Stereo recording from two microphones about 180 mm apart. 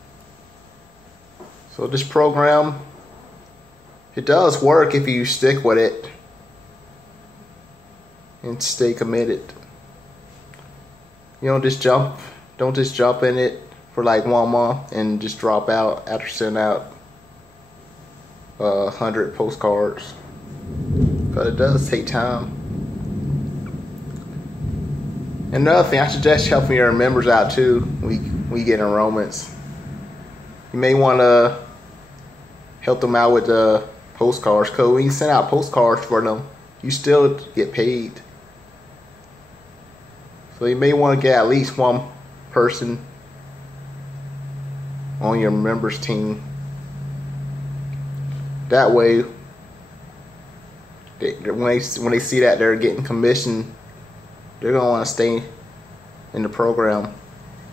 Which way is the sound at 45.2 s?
Centre (ahead or behind).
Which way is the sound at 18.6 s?
5° right (ahead or behind).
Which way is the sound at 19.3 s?
Centre (ahead or behind).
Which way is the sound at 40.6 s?
Centre (ahead or behind).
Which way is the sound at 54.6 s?
Centre (ahead or behind).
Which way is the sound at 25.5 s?
Centre (ahead or behind).